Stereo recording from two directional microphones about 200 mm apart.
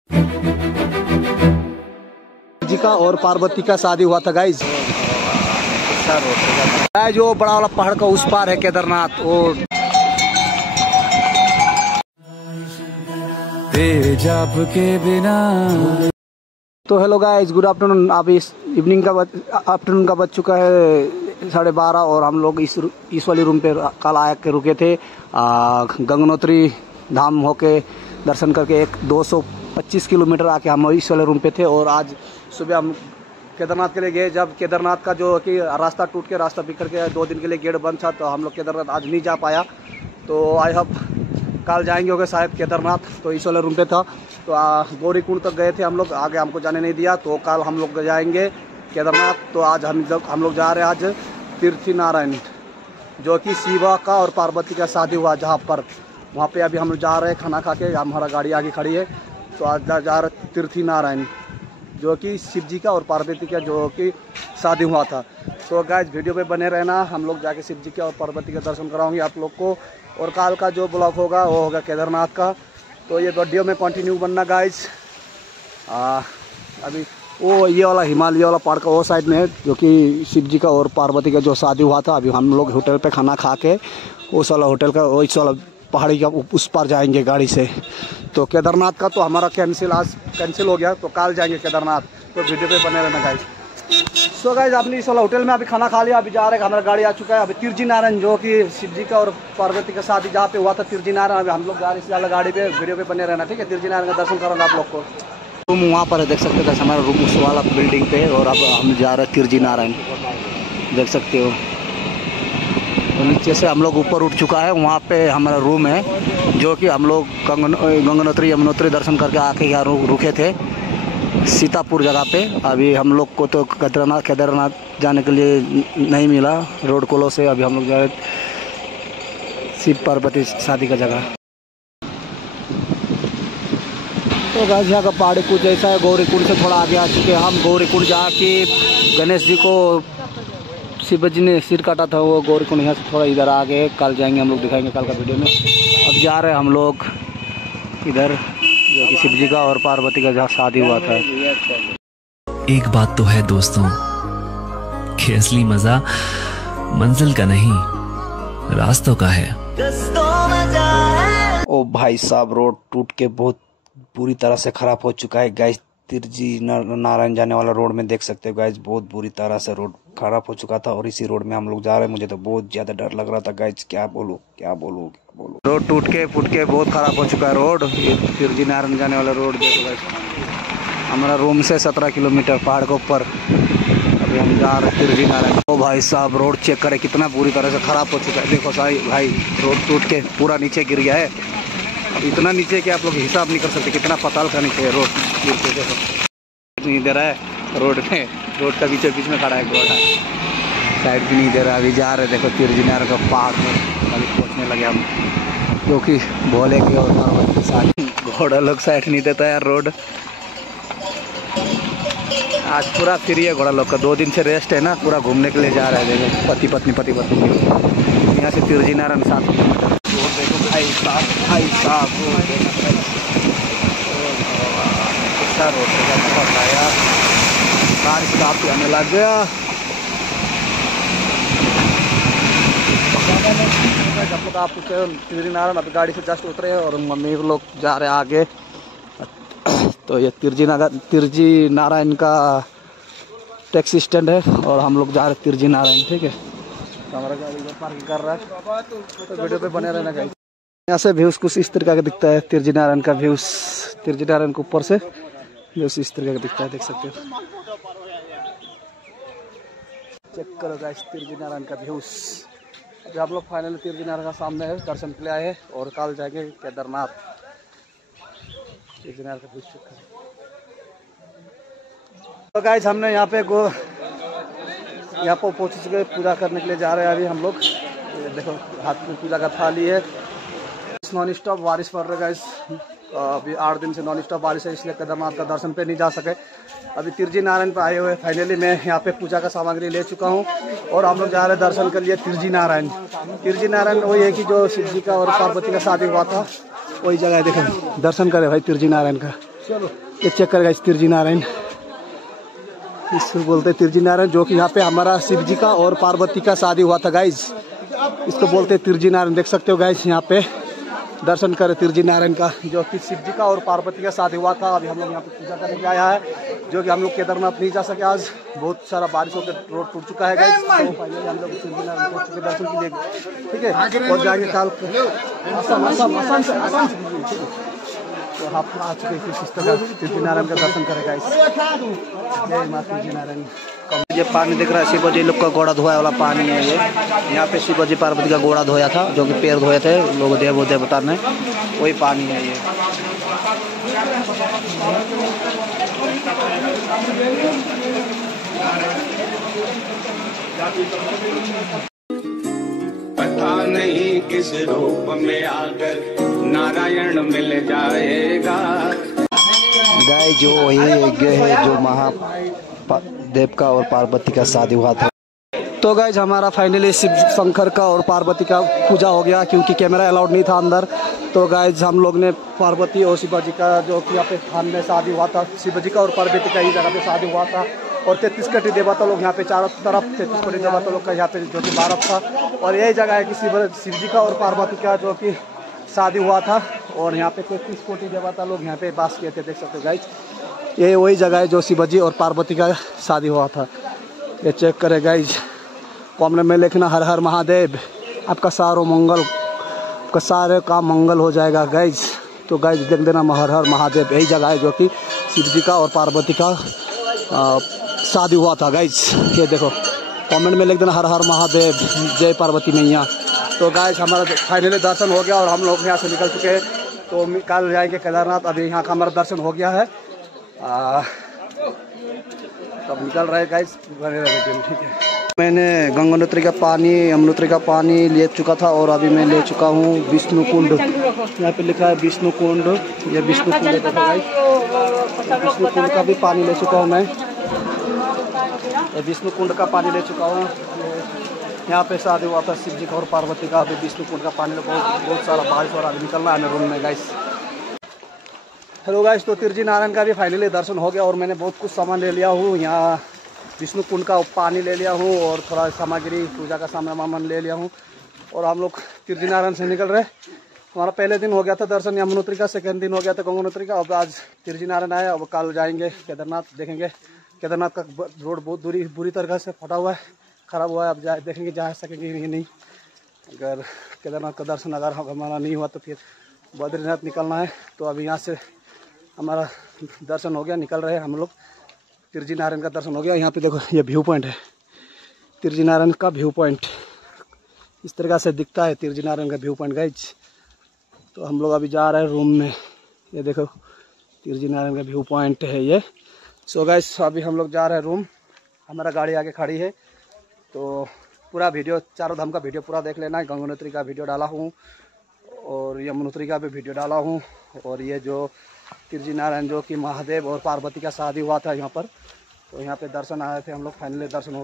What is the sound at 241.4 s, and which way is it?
Speech, 35° left (ahead or behind).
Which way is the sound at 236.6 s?
35° right (ahead or behind).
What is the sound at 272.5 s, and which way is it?
Speech, centre (ahead or behind).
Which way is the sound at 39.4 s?
10° right (ahead or behind).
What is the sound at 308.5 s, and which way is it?
A man's voice, 10° left (ahead or behind).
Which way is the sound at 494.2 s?
25° left (ahead or behind).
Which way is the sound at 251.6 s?
15° left (ahead or behind).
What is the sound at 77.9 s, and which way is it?
Speech, 10° left (ahead or behind).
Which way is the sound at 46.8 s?
15° right (ahead or behind).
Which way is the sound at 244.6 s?
40° left (ahead or behind).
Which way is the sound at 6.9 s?
10° right (ahead or behind).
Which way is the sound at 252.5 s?
5° left (ahead or behind).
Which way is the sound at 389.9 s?
25° right (ahead or behind).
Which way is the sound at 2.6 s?
20° left (ahead or behind).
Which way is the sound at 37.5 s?
10° right (ahead or behind).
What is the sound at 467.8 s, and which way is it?
Speech, 5° right (ahead or behind).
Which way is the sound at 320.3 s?
65° left (ahead or behind).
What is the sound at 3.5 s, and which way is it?
Music, 5° left (ahead or behind).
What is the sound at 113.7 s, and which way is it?
Speech, 20° left (ahead or behind).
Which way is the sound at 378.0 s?
5° right (ahead or behind).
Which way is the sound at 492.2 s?
20° left (ahead or behind).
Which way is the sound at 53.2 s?
15° right (ahead or behind).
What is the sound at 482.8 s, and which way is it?
Speech, 30° right (ahead or behind).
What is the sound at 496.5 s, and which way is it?
Speech, 30° right (ahead or behind).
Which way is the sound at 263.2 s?
5° right (ahead or behind).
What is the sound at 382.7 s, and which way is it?
A man's voice, 10° right (ahead or behind).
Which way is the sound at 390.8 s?
5° right (ahead or behind).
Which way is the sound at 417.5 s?
5° right (ahead or behind).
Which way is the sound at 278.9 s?
10° right (ahead or behind).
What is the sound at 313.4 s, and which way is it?
A man's voice, centre (ahead or behind).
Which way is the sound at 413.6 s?
25° right (ahead or behind).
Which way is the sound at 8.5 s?
10° right (ahead or behind).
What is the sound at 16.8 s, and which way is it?
Speech, 20° left (ahead or behind).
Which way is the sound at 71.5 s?
15° right (ahead or behind).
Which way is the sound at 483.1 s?
45° right (ahead or behind).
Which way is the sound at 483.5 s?
20° right (ahead or behind).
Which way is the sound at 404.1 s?
25° left (ahead or behind).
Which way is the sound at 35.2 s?
15° right (ahead or behind).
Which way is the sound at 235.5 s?
10° right (ahead or behind).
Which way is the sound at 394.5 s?
5° left (ahead or behind).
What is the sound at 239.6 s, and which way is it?
Speech, 25° left (ahead or behind).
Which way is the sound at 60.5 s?
20° right (ahead or behind).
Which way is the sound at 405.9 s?
30° left (ahead or behind).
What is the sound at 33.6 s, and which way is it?
A man's voice, 15° right (ahead or behind).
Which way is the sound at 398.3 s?
10° left (ahead or behind).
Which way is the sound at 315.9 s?
Centre (ahead or behind).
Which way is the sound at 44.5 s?
5° right (ahead or behind).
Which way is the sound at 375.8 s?
15° right (ahead or behind).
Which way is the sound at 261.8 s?
20° right (ahead or behind).